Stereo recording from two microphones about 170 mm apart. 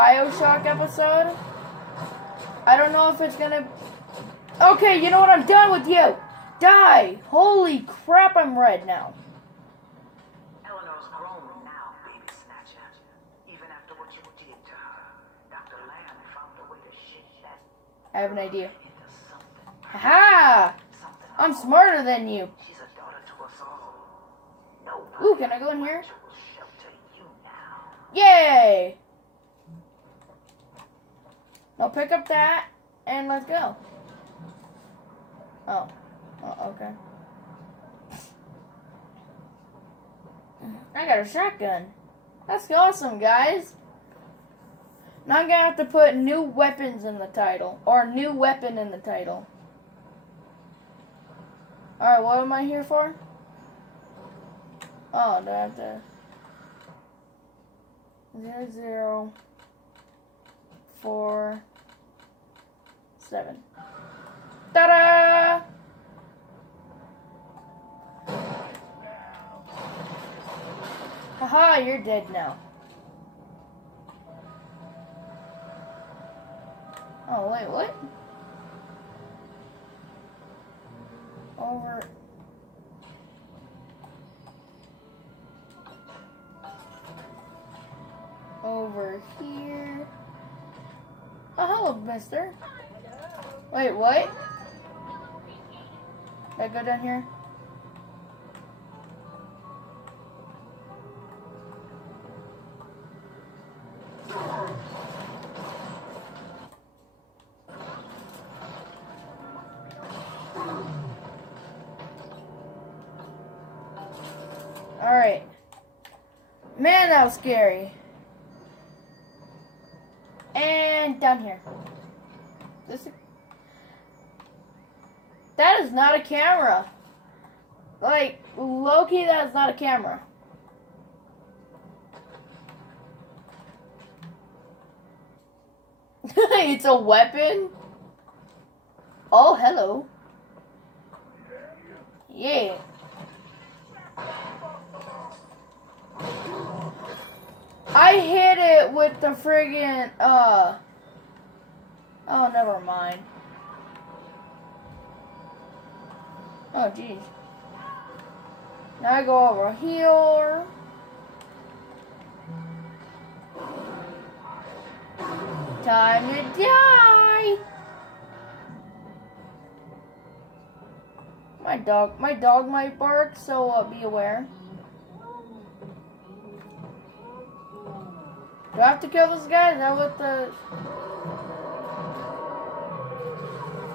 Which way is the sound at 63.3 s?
55° left (ahead or behind).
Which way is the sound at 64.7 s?
55° left (ahead or behind).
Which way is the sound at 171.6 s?
50° left (ahead or behind).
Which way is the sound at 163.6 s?
25° left (ahead or behind).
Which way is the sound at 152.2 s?
45° left (ahead or behind).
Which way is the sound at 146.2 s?
20° right (ahead or behind).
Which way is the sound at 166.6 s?
50° left (ahead or behind).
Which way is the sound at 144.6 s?
25° left (ahead or behind).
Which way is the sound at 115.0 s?
55° left (ahead or behind).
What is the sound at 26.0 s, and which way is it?
Whispering, 20° right (ahead or behind).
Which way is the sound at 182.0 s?
20° right (ahead or behind).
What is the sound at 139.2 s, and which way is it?
A woman's voice, 50° left (ahead or behind).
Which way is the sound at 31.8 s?
50° left (ahead or behind).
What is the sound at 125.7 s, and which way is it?
A woman's voice, 50° left (ahead or behind).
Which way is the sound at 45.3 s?
50° left (ahead or behind).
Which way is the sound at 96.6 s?
50° left (ahead or behind).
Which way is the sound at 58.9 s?
40° left (ahead or behind).